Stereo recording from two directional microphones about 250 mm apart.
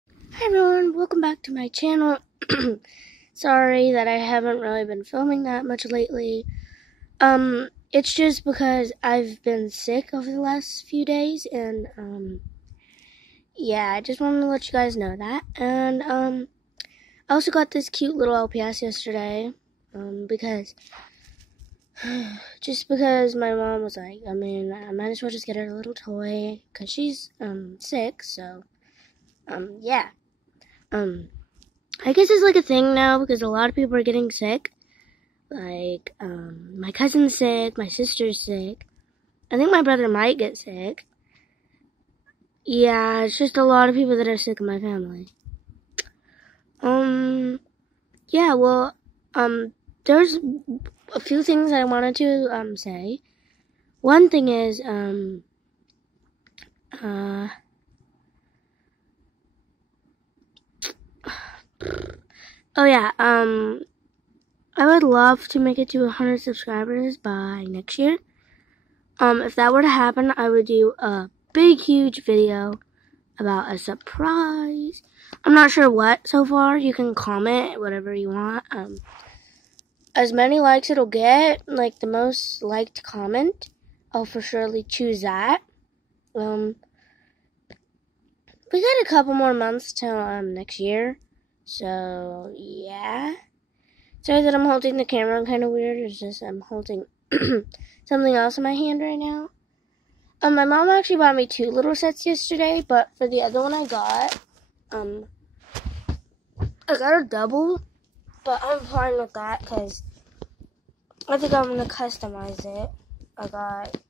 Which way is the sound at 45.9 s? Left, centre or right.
Centre.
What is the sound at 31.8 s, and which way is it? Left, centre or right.
Speech, centre.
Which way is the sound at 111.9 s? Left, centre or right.
Centre.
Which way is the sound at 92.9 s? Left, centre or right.
Centre.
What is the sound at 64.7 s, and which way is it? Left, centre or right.
Speech, centre.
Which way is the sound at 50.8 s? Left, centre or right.
Centre.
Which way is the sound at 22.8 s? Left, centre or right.
Centre.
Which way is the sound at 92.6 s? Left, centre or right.
Centre.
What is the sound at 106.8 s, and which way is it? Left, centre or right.
Speech, centre.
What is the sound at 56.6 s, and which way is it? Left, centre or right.
Speech, centre.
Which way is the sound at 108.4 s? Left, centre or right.
Centre.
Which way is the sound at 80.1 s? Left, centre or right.
Centre.